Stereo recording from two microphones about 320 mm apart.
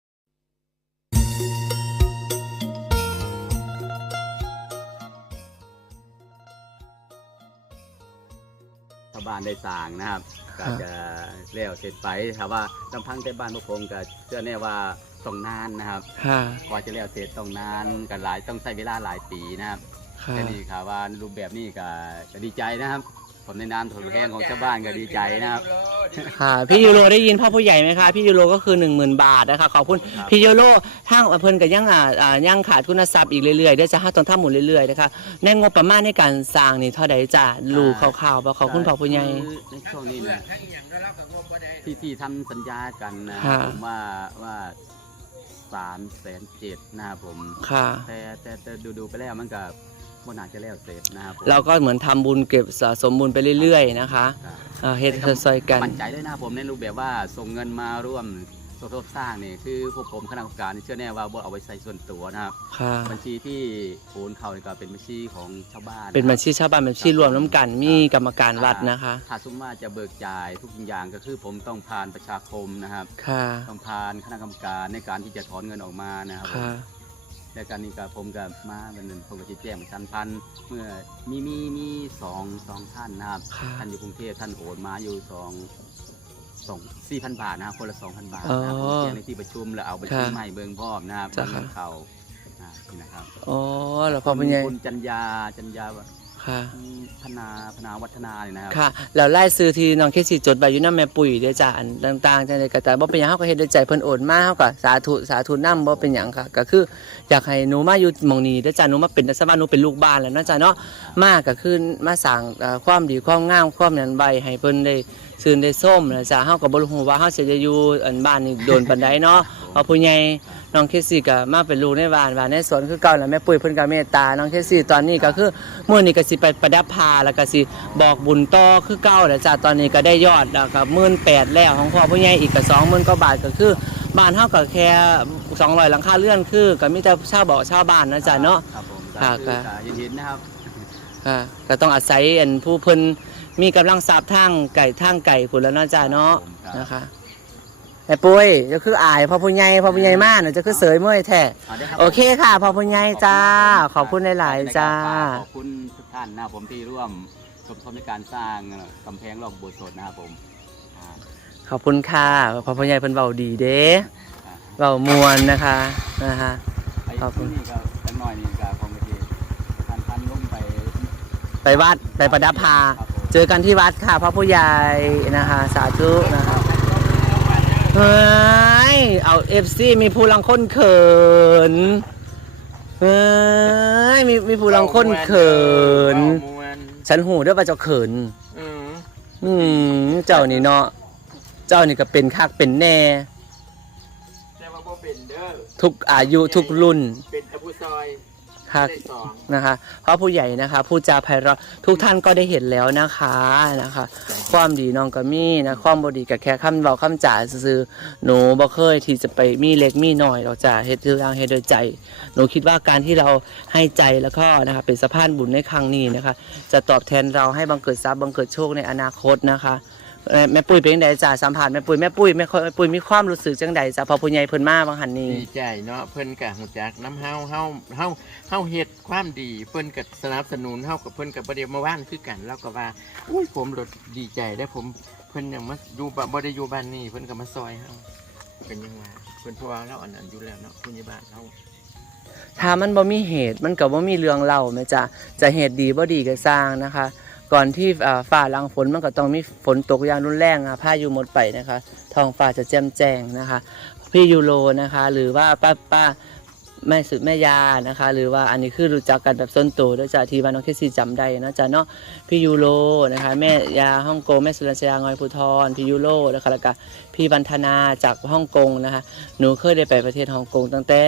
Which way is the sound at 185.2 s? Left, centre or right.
Centre.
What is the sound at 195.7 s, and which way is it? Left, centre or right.
Speech, centre.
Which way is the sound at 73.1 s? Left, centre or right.
Centre.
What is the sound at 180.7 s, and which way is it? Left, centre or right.
Speech, centre.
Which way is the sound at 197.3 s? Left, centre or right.
Centre.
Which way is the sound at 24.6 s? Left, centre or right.
Centre.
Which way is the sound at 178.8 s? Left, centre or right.
Centre.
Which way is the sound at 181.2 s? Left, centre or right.
Right.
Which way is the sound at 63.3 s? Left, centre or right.
Centre.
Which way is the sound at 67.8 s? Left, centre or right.
Centre.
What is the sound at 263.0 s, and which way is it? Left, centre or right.
Speech, right.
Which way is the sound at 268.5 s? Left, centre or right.
Right.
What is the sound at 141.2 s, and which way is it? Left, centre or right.
Speech, centre.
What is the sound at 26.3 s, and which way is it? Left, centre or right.
A man's voice, centre.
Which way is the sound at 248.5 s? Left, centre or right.
Centre.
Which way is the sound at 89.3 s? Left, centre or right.
Centre.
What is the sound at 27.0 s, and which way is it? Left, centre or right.
Speech, right.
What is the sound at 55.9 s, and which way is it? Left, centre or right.
Speech, centre.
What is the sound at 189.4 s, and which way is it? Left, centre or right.
Speech, centre.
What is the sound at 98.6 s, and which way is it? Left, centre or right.
A man's voice, centre.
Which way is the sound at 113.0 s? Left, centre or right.
Centre.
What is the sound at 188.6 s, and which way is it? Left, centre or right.
Music, centre.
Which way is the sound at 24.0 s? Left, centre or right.
Left.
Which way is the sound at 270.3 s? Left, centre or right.
Right.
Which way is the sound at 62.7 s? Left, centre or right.
Right.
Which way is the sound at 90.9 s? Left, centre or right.
Centre.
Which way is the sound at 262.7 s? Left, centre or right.
Right.